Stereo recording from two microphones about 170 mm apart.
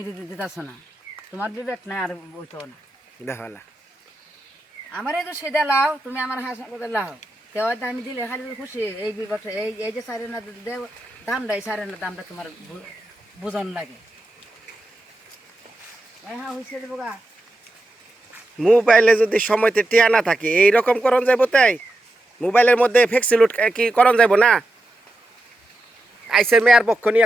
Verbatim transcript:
দিতে দিতাছ না, তোমার বিবেক নাই আর বইতো না। দেখালা আমার এই তো সেদা লাও, তুমি আমার হাসা কথা লাও, কেউ আমি দিলে খালি খুশি। এই বিপদে এই এই যে সারে না দেব দামটা, এই সারে না দামটা তোমার বোঝন লাগে। হ্যাঁ হয়েছে দেবো গা। মোবাইলে যদি সময়তে টিয়া না থাকে এইরকম করণ যাইব, তাই মোবাইলের মধ্যে ফেক্সিলুট কি করণ যাইব না। আইসে মেয়ার পক্ষ নিয়ে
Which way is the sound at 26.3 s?
Centre (ahead or behind).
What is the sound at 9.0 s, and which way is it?
Speech, 10° right (ahead or behind).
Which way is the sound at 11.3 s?
5° right (ahead or behind).